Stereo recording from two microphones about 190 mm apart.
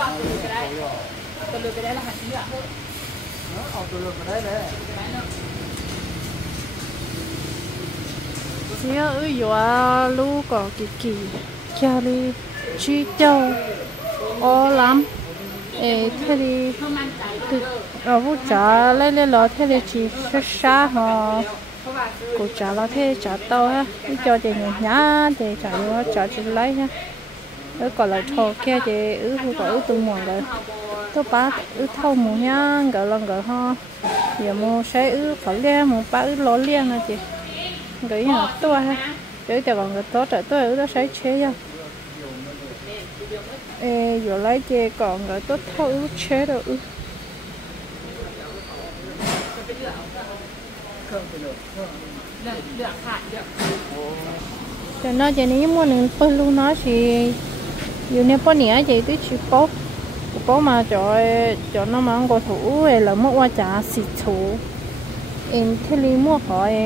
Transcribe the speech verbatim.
ตัวเลือกก็ได้ตัวเลือกก็ได้แล้วหันเลือกเอาตัวเลือกก็ได้เลยเนี่ยเอ้ยว่าลูกก็กี่กี่แค่นี้ชี้เจ้าอ๋อล้ำเอ้แค่นี้เราพูดจาเล่นเล่นเราแค่นี้ชี้ช้าๆฮะกูจาเราแค่จาโตฮะที่จอเจนี่ยาเจจาอยู่จาจุดไล่ฮะแล้วก็เราทอแค่เจอือก็อือตัวหมุนเลยตัวป้าอือเท่าหมูย่างก็ลองก็ฮะอย่าโมใช้อือเขาเลี้ยงหมูป้าอือล้อเลี้ยงนะเจcái gì to ha, chứ cho còn cái to trời to ở đó sấy chế nha, ê giờ lấy chè còn cái tốt thâu chế rồi, cho nó chỉ ní mua những bơ luôn nó chỉ, dù nếu có nhẹ chỉ cứ chỉ bó, bó mà cho cho nó mà không có thủ là mất qua trả xịt thủ, em thấy li mua khỏi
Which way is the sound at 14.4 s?
20° right (ahead or behind).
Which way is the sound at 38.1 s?
10° right (ahead or behind).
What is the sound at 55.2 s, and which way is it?
Speech, centre (ahead or behind).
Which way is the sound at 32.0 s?
15° right (ahead or behind).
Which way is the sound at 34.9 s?
15° right (ahead or behind).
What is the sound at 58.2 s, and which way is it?
Speech, 15° right (ahead or behind).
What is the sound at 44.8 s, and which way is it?
Speech, 10° right (ahead or behind).